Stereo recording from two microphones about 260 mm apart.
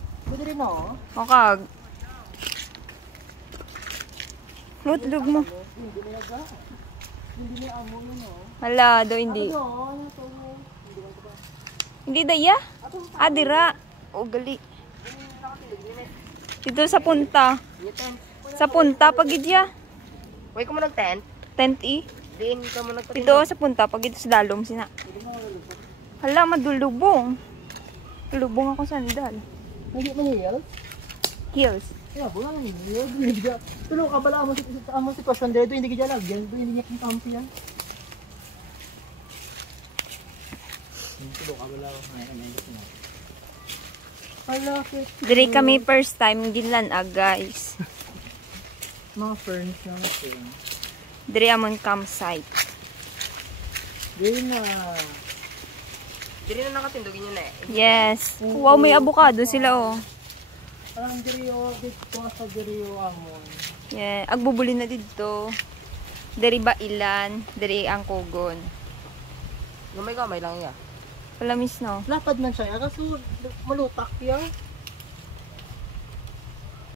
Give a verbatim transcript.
Pwede rin ako. Makag. Lutlog mo. Hindi na aga. Hindi na amo yun o. Hala, do hindi. Hindi daya? Adira. O gali. Dito sa punta. Sa punta, pagidya. Huwag ka mo nag-tent? Tent i? Dito sa punta, pagid sa dalom sina. Hala, madulubong. Lubong ako sandal. Hindi mo heels? Heels. Yeah, wala lang heels. Pero kabala mo sa among sitwasyon dito, hindi ka lagyan. Hindi niya kintampi yan. Pero kabala ko ngayon. Hala, okay. Dire kami first time ginlanag, guys. Mga ferns lang ito. Dire amon campsite. Dire na. Dire na nakatindogin nyo na eh. Yes. Wow, may avocado sila oh. Parang dire o, dito sa dire o amon. Yeah, agbubuli na dito. Dire ba ilan? Dire ang kogon. Gamay-gamay lang yan. Palamis no. Lapad man siya. Kaso malutak yan.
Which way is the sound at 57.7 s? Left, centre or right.
Centre.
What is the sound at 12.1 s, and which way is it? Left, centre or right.
Speech, centre.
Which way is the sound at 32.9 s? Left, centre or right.
Right.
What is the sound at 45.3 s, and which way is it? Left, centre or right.
A woman's voice, centre.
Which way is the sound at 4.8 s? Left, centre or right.
Centre.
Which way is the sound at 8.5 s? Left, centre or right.
Centre.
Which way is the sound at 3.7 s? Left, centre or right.
Right.